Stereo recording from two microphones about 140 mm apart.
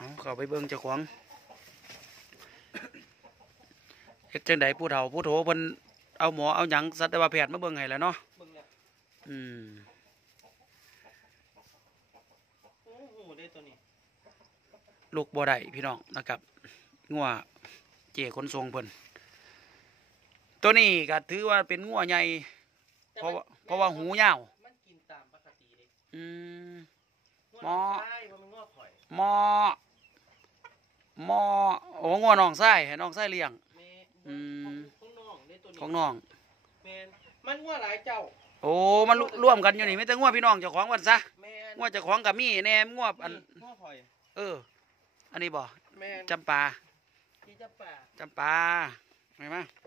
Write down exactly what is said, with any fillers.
เข้าไปเบิ่งเจ้าของเฮ็ดจังไดผู้เฒ่าผู้โถเพิ่นเอาหมอเอาหยังสัตวแพทย์มาเบิ่งให้แล้วเนาะอืมโอ้โหได้ตัวนี้ลูกบ่ได้พี่น้องนะครับงัวเจ๋ขนทรงเพิ่นตัวนี้ก็ถือว่าเป็นงัวใหญ่เพราะเพราะว่าหูยาวมันกินตามปกติเลยอืมหมอหมอหมอโอ้งัวน้องไส้ให้น้องไส้เลี้ยงอืมของน้องมันงัวหลายเจ้าโอ้มันร่วมกันอยู่นี่ไม่แต่งัวพี่น้องเจ้าของวันซะงัวเจ้าของกับมีแหนมงัวอันเอออันนี้บ่จำปาจำปาจำปาเห็นไหม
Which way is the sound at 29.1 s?
Centre (ahead or behind).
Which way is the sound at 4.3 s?
10° left (ahead or behind).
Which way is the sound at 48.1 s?
Centre (ahead or behind).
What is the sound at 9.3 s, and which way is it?
Speech, 15° left (ahead or behind).